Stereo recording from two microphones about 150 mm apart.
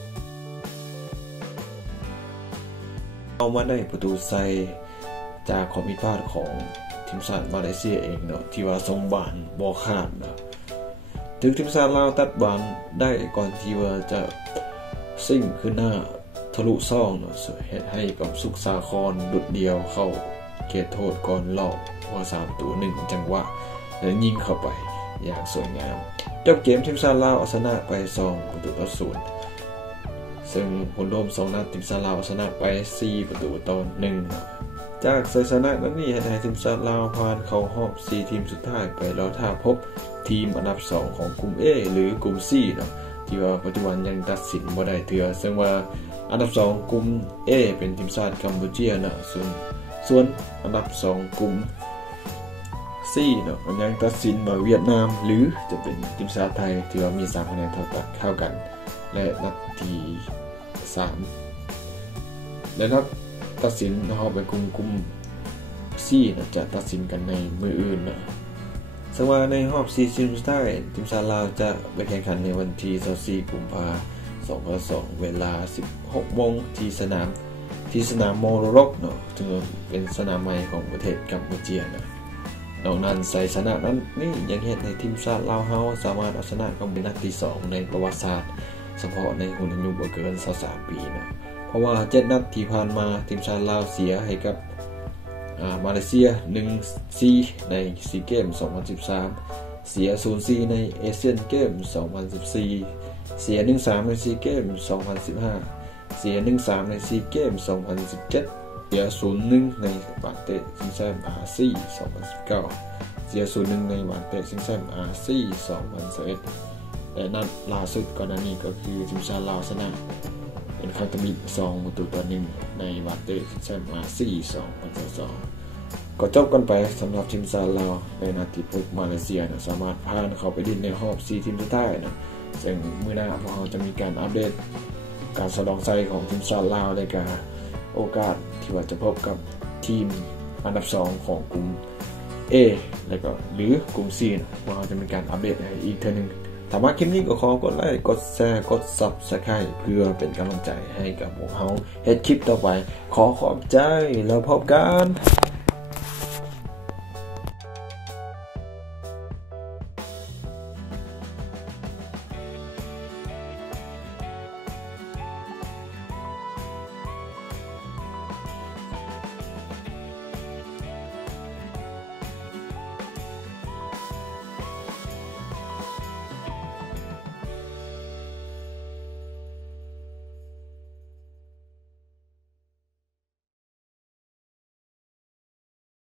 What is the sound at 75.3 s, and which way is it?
Speech, 45° left (ahead or behind).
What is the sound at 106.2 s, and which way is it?
Speech, 45° left (ahead or behind).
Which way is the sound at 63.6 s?
40° left (ahead or behind).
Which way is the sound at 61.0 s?
45° left (ahead or behind).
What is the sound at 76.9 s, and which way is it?
Speech, 45° left (ahead or behind).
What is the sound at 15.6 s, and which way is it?
Speech, 40° left (ahead or behind).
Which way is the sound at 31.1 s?
40° left (ahead or behind).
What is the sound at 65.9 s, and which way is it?
Speech, 45° left (ahead or behind).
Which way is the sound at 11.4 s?
40° left (ahead or behind).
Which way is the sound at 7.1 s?
40° left (ahead or behind).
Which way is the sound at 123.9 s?
40° left (ahead or behind).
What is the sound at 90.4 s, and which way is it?
Speech, 40° left (ahead or behind).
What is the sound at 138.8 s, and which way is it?
Speech, 45° left (ahead or behind).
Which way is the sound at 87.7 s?
45° left (ahead or behind).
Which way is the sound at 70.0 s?
40° left (ahead or behind).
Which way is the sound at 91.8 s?
40° left (ahead or behind).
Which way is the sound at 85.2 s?
40° left (ahead or behind).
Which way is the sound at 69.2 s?
40° left (ahead or behind).